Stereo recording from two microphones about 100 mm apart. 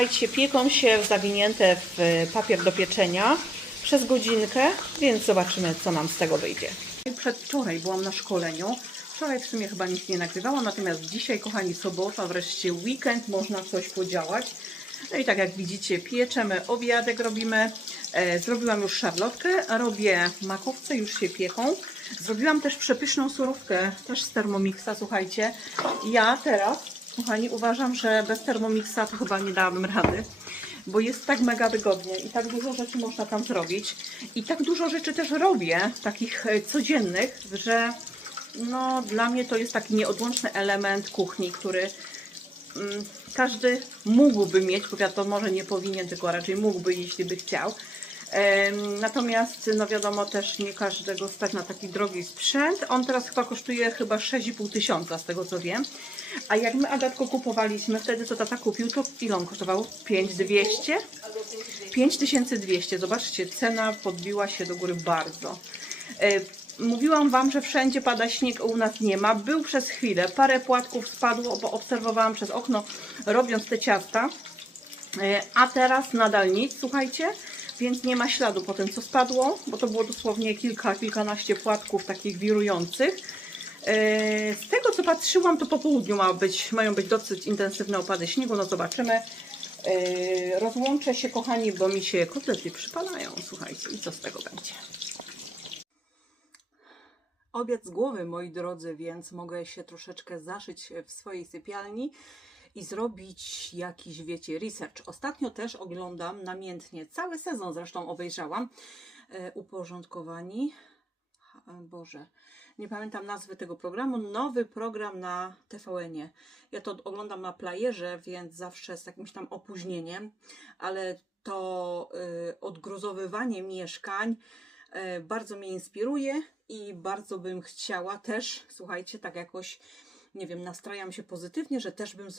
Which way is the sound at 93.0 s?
Centre (ahead or behind).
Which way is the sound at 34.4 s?
5° right (ahead or behind).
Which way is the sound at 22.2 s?
10° right (ahead or behind).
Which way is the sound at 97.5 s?
10° left (ahead or behind).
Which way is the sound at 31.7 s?
15° right (ahead or behind).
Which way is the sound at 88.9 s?
20° right (ahead or behind).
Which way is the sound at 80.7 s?
Centre (ahead or behind).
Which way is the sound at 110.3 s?
5° left (ahead or behind).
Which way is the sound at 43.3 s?
15° right (ahead or behind).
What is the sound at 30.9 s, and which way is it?
Speech, centre (ahead or behind).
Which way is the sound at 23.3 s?
35° right (ahead or behind).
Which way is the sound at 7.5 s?
10° left (ahead or behind).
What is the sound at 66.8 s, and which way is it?
Speech, 10° right (ahead or behind).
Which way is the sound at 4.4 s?
Centre (ahead or behind).